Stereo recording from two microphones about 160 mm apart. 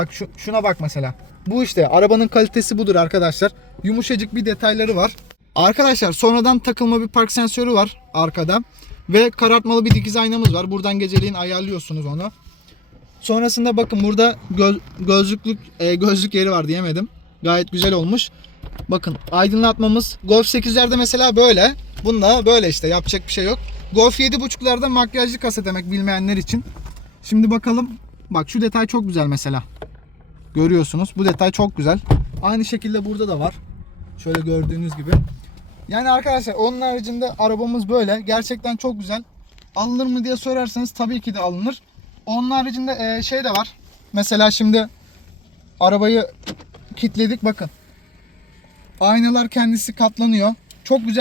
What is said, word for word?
Bak şu, şuna bak mesela. Bu işte arabanın kalitesi budur arkadaşlar. Yumuşacık bir detayları var. Arkadaşlar sonradan takılma bir park sensörü var arkada. Ve karartmalı bir dikiz aynamız var. Buradan geceliğin ayarlıyorsunuz onu. Sonrasında bakın burada göz, gözlüklük e, gözlük yeri var diyemedim. Gayet güzel olmuş. Bakın aydınlatmamız Golf sekizlerde mesela böyle. Bunda böyle işte, yapacak bir şey yok. Golf yedi buçuklarda makyajlı kasa demek bilmeyenler için. Şimdi bakalım. Bak şu detay çok güzel mesela. Görüyorsunuz. Bu detay çok güzel. Aynı şekilde burada da var. Şöyle gördüğünüz gibi. Yani arkadaşlar onun haricinde arabamız böyle. Gerçekten çok güzel. Alınır mı diye sorarsanız tabii ki de alınır. Onun haricinde e, şey de var. Mesela şimdi arabayı kilitledik bakın. Aynalar kendisi katlanıyor. Çok güzel.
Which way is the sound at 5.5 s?
90° left.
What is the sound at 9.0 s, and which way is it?
Speech, 70° left (ahead or behind).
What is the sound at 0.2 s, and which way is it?
Speech, 85° left.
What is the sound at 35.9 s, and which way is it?
Speech, 90° left.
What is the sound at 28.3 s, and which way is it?
Speech, 60° left (ahead or behind).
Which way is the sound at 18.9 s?
55° left (ahead or behind).